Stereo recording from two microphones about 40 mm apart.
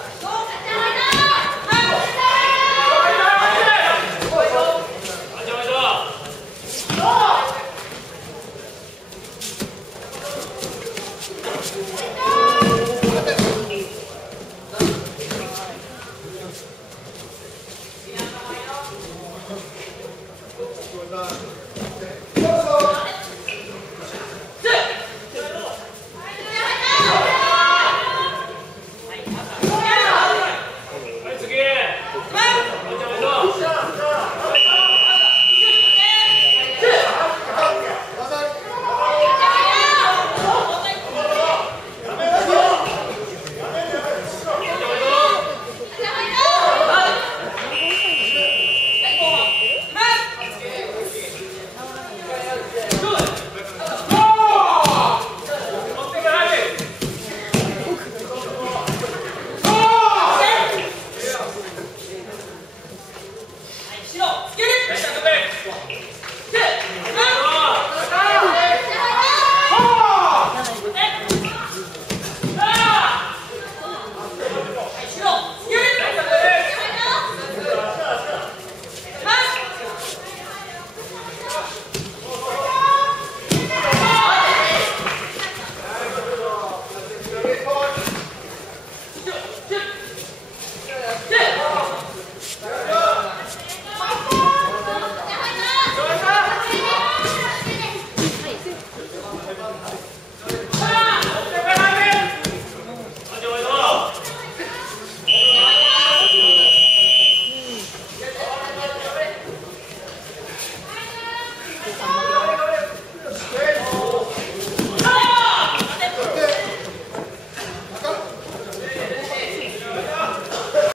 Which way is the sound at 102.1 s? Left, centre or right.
Centre.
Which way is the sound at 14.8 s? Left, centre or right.
Left.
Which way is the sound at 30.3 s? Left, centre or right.
Centre.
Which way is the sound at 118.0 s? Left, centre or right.
Centre.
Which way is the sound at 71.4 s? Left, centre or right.
Left.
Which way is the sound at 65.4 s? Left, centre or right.
Centre.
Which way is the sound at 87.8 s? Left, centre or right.
Left.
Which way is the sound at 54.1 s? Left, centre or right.
Left.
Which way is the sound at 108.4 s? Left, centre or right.
Centre.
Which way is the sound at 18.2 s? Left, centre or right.
Centre.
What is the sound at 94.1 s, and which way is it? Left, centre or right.
Children playing, centre.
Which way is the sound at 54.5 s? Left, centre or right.
Centre.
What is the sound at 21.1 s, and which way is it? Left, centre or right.
Speech, left.